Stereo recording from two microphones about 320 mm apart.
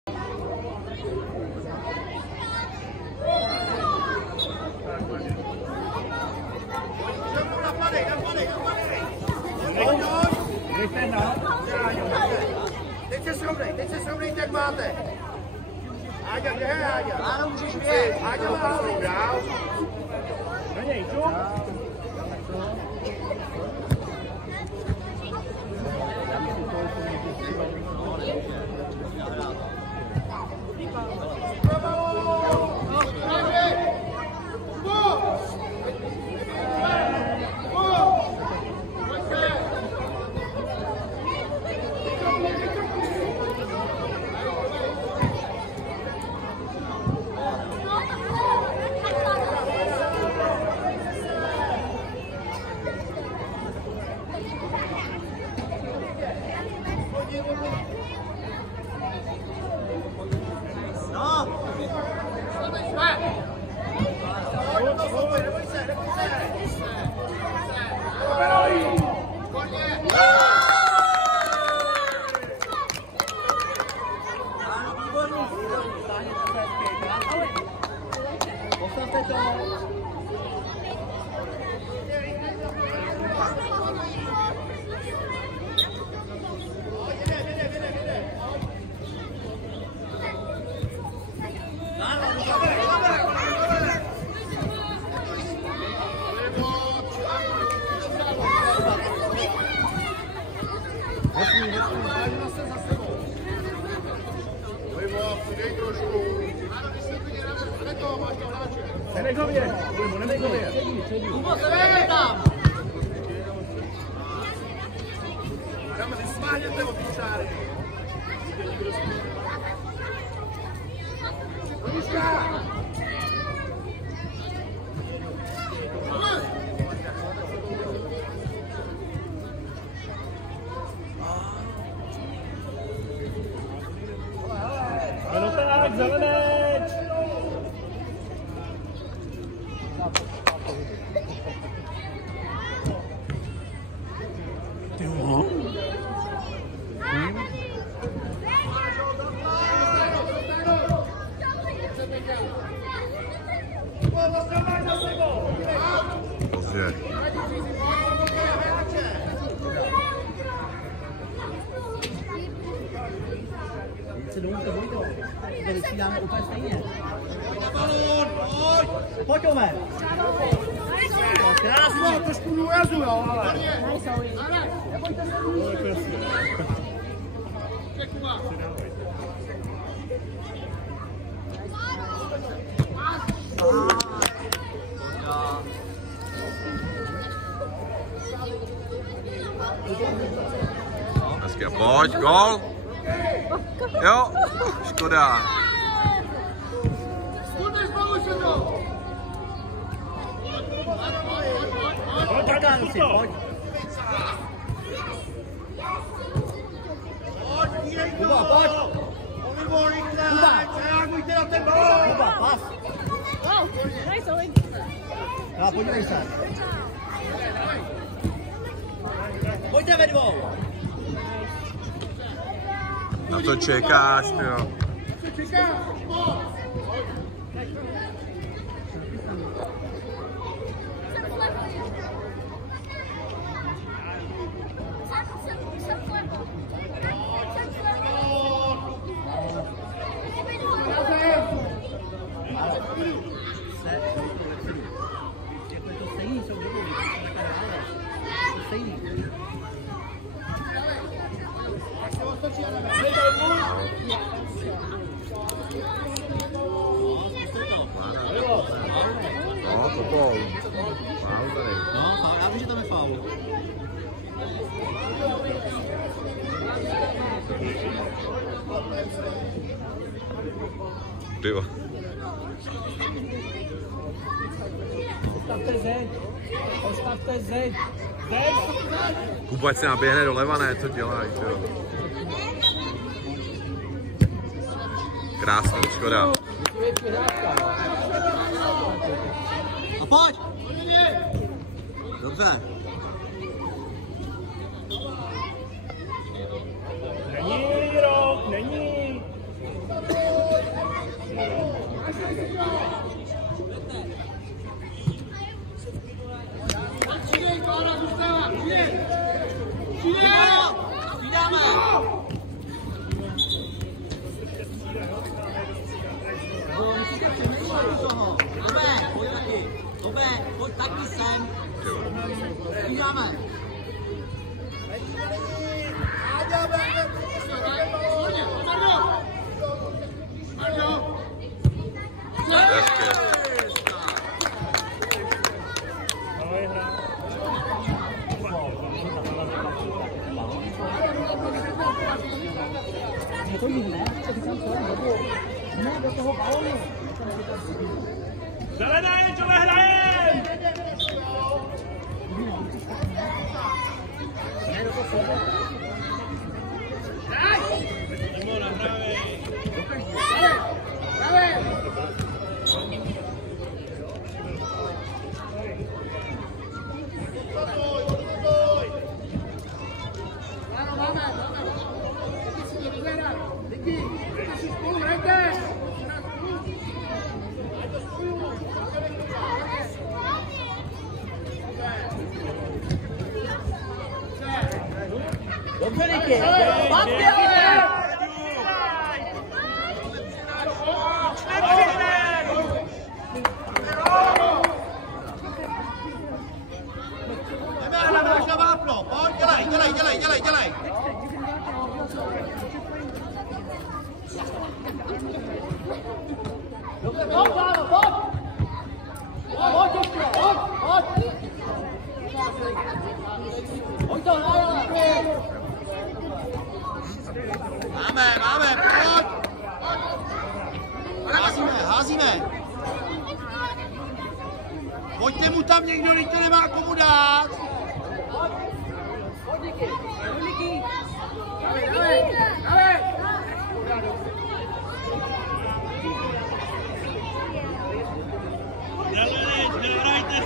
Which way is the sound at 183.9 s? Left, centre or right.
Centre.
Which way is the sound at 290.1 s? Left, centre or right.
Left.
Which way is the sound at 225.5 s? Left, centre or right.
Left.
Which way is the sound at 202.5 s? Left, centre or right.
Left.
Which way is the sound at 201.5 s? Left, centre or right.
Centre.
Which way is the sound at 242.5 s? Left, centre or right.
Left.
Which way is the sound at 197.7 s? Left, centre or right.
Centre.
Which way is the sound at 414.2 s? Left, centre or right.
Centre.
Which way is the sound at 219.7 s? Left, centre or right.
Left.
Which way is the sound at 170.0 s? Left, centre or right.
Centre.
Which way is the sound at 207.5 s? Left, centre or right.
Centre.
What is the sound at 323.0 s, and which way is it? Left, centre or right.
Speech, centre.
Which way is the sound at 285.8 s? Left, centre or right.
Right.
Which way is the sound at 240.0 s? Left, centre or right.
Left.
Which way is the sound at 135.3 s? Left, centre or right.
Centre.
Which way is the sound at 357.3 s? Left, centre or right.
Left.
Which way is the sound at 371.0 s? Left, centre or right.
Left.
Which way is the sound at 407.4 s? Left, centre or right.
Left.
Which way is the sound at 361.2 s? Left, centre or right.
Left.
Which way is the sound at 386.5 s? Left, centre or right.
Left.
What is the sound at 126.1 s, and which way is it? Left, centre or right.
Chatter, centre.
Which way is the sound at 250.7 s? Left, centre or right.
Left.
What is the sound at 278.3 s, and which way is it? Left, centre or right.
Chatter, centre.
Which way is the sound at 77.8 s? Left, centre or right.
Centre.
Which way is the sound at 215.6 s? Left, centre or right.
Left.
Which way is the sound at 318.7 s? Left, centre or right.
Centre.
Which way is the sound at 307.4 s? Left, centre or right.
Centre.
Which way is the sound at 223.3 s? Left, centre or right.
Centre.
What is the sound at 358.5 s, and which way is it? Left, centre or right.
Run, centre.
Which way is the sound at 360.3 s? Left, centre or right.
Left.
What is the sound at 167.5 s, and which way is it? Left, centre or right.
A man's voice, centre.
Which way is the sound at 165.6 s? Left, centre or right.
Left.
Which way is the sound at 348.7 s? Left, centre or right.
Centre.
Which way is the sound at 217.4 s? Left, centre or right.
Left.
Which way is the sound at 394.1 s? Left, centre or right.
Left.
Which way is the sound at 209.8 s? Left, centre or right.
Right.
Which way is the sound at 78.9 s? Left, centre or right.
Left.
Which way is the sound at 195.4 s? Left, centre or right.
Centre.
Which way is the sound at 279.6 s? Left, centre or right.
Centre.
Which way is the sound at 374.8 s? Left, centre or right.
Left.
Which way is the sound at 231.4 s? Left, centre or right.
Left.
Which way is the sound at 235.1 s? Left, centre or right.
Left.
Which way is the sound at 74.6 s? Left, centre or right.
Centre.